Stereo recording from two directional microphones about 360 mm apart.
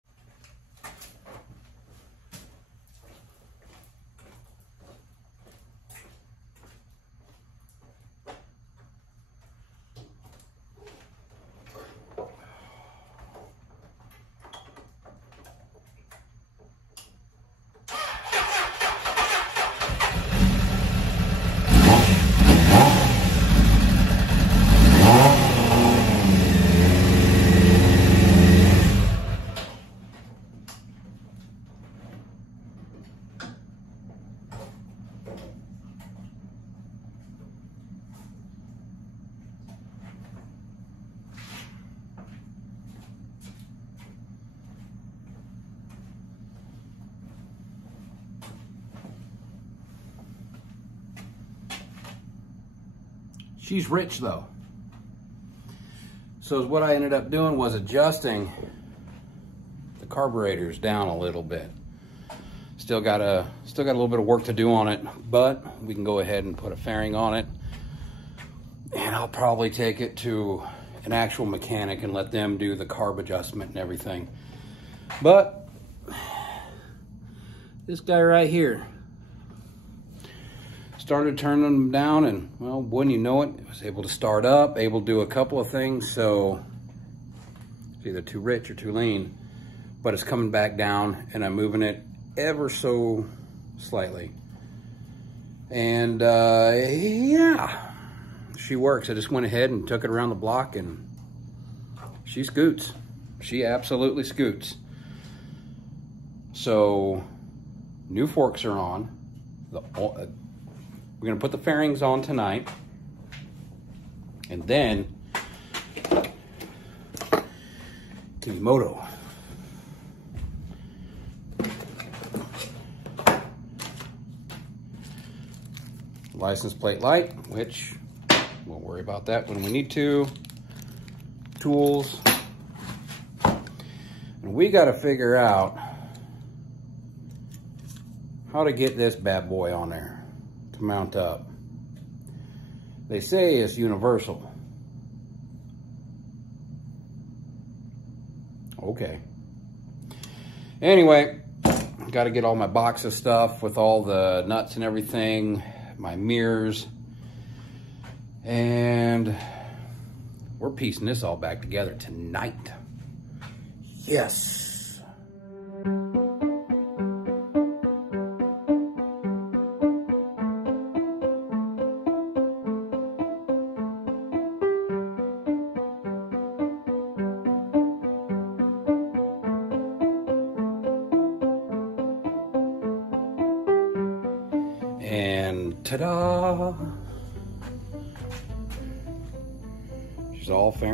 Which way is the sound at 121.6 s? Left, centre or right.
Centre.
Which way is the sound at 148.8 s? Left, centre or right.
Centre.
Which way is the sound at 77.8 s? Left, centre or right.
Centre.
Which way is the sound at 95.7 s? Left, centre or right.
Centre.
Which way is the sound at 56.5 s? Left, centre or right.
Centre.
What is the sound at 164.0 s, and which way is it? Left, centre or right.
Speech, centre.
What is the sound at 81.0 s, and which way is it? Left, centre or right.
Speech, centre.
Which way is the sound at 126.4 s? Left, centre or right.
Centre.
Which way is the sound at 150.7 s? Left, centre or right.
Centre.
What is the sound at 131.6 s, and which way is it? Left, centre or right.
Speech, centre.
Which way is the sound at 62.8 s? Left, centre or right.
Centre.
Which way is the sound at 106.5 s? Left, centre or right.
Centre.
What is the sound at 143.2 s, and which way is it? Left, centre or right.
Speech, centre.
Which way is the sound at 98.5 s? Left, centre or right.
Centre.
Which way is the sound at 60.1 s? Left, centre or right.
Centre.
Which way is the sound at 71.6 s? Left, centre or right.
Centre.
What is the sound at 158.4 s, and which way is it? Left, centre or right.
Speech, centre.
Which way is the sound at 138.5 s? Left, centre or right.
Centre.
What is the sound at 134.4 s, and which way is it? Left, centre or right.
Speech, centre.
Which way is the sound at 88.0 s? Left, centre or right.
Centre.